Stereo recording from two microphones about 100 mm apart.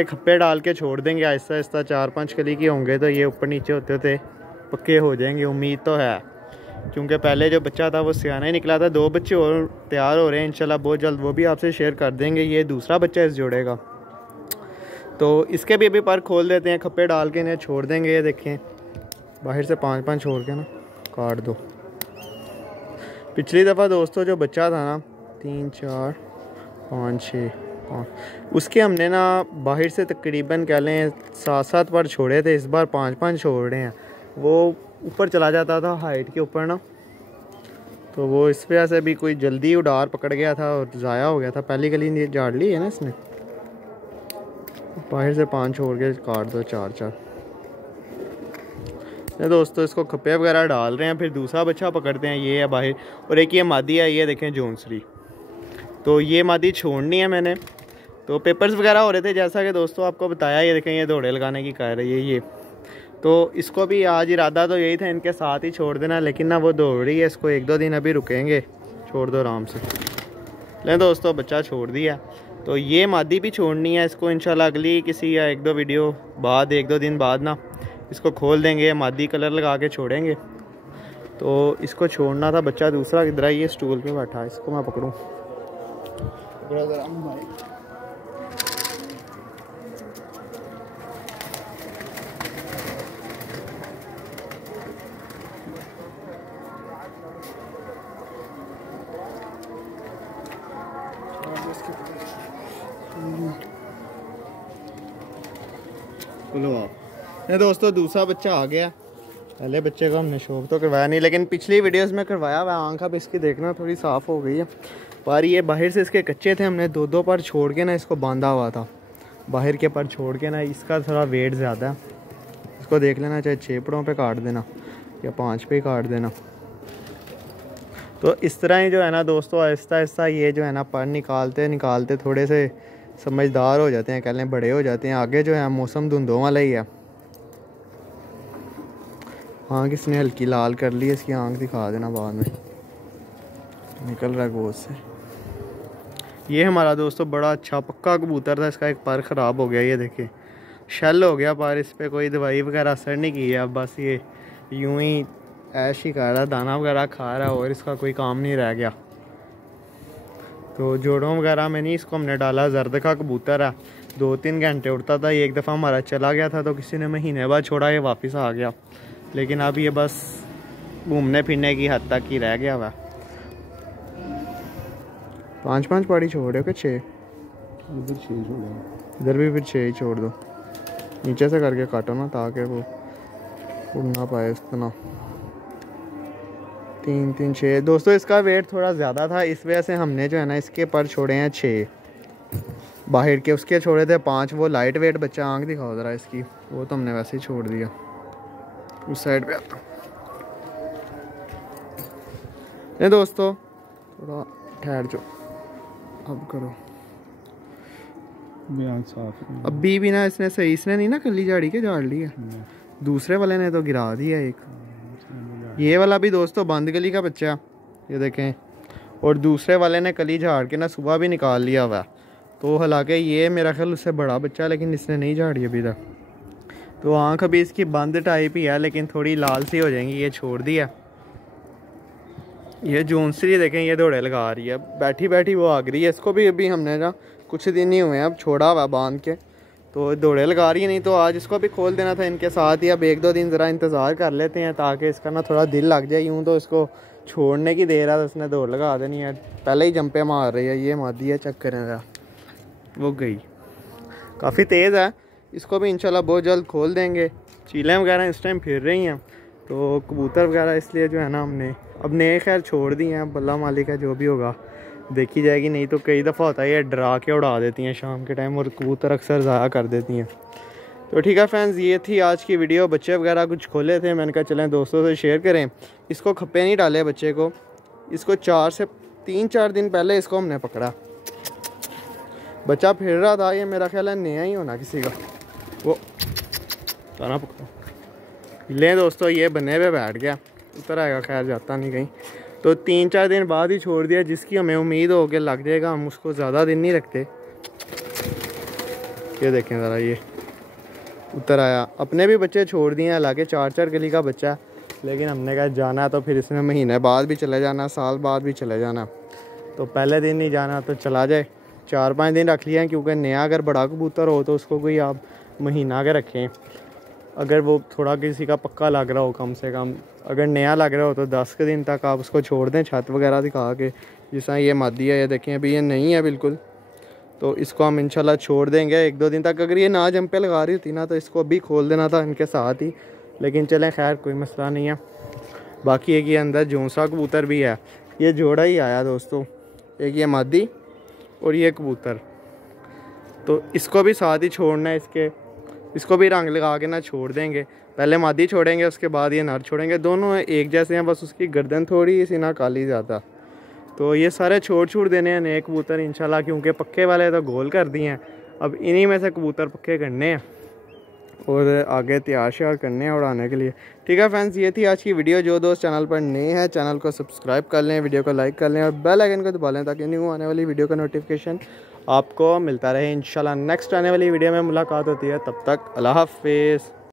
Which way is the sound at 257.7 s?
10° left (ahead or behind).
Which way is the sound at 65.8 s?
Centre (ahead or behind).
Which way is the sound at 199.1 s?
Centre (ahead or behind).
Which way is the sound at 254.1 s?
35° right (ahead or behind).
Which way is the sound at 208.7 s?
75° right (ahead or behind).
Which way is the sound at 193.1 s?
5° right (ahead or behind).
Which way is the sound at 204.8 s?
20° right (ahead or behind).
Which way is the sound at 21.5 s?
15° right (ahead or behind).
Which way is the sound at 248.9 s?
55° right (ahead or behind).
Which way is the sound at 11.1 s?
25° left (ahead or behind).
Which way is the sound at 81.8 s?
20° right (ahead or behind).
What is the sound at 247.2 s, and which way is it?
Speech, 20° right (ahead or behind).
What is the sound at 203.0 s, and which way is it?
Speech, 20° right (ahead or behind).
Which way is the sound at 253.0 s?
5° right (ahead or behind).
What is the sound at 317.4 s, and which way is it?
Speech, 30° right (ahead or behind).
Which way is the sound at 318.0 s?
20° right (ahead or behind).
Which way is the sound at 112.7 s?
30° right (ahead or behind).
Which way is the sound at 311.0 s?
10° right (ahead or behind).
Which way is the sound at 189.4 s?
Centre (ahead or behind).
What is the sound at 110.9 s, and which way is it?
Speech, 5° right (ahead or behind).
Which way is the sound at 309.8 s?
25° right (ahead or behind).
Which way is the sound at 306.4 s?
15° right (ahead or behind).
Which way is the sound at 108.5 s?
90° right.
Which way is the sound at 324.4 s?
10° left (ahead or behind).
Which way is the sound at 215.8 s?
15° right (ahead or behind).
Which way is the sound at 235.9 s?
15° right (ahead or behind).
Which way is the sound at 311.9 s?
15° right (ahead or behind).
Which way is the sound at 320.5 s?
20° right (ahead or behind).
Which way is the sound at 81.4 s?
Centre (ahead or behind).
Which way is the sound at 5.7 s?
5° right (ahead or behind).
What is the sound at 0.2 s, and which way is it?
Speech, 15° right (ahead or behind).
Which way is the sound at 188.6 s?
30° right (ahead or behind).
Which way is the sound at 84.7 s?
45° right (ahead or behind).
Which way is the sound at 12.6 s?
5° right (ahead or behind).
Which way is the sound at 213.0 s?
15° right (ahead or behind).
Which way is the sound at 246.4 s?
40° right (ahead or behind).